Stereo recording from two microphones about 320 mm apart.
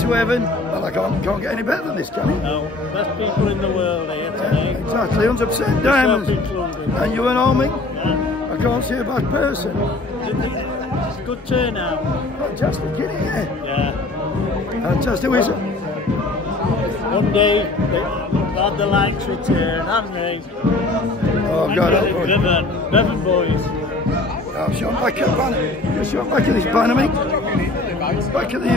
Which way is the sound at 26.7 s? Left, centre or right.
Centre.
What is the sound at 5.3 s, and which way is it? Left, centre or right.
Speech, centre.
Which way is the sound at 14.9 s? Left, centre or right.
Centre.